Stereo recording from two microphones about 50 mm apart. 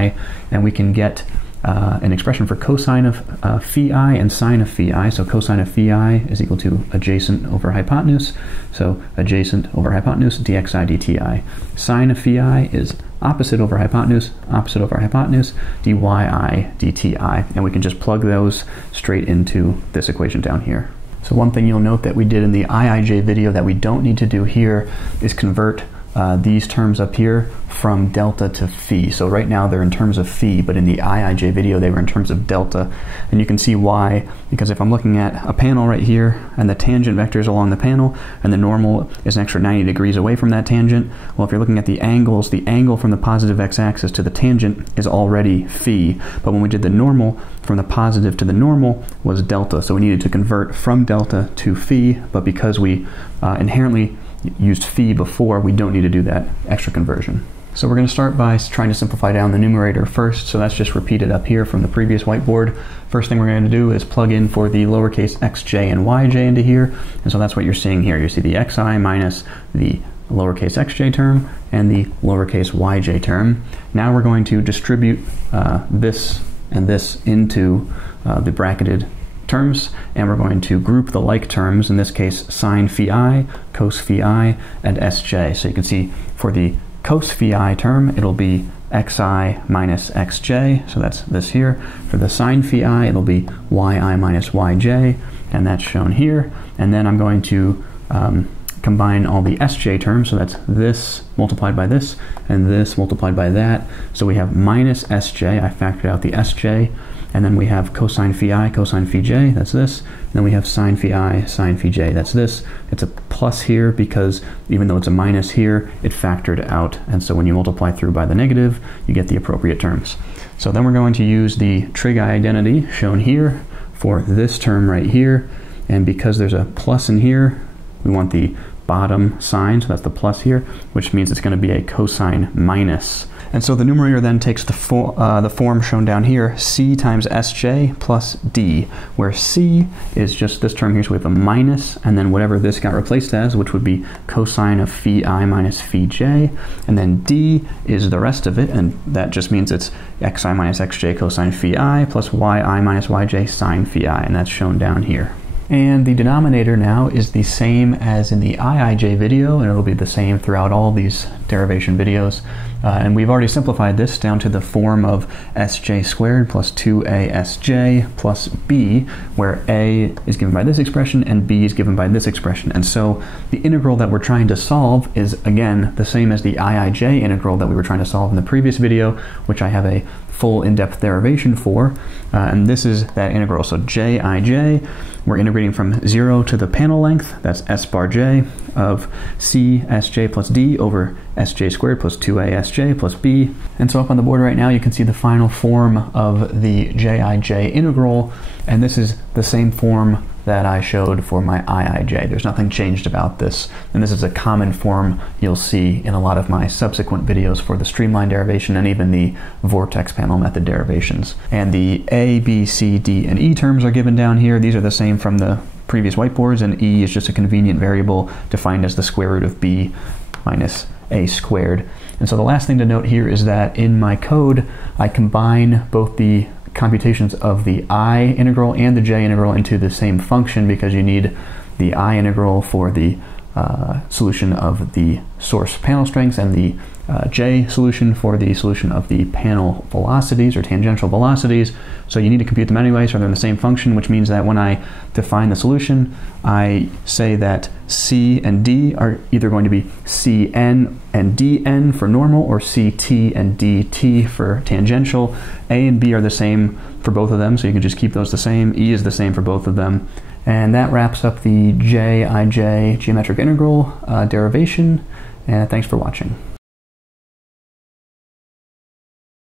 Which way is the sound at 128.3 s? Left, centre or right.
Left.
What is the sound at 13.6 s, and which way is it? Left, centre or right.
Speech, left.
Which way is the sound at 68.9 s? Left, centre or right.
Centre.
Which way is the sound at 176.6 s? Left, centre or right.
Left.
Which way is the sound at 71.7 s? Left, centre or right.
Left.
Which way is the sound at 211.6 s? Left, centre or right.
Centre.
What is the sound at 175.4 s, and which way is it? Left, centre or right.
Speech, left.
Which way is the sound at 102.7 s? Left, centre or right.
Left.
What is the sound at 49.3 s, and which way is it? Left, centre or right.
Speech, left.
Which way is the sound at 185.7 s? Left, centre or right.
Left.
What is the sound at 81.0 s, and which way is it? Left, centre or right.
Speech, left.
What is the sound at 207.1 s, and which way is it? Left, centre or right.
Speech, centre.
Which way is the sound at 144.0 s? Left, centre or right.
Left.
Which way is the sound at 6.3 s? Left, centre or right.
Left.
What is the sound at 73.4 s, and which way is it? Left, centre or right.
Speech, centre.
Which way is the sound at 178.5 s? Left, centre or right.
Centre.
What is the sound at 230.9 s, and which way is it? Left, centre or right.
Speech, left.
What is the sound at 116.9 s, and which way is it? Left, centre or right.
Speech, left.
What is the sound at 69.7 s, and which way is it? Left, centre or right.
Speech, left.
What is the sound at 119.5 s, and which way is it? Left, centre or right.
Speech, centre.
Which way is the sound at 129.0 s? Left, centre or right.
Centre.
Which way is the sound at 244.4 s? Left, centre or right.
Centre.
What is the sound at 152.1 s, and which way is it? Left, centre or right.
Speech, left.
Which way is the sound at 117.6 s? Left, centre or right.
Left.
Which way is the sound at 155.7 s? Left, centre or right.
Left.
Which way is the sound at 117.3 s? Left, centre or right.
Centre.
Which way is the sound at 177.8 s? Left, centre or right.
Left.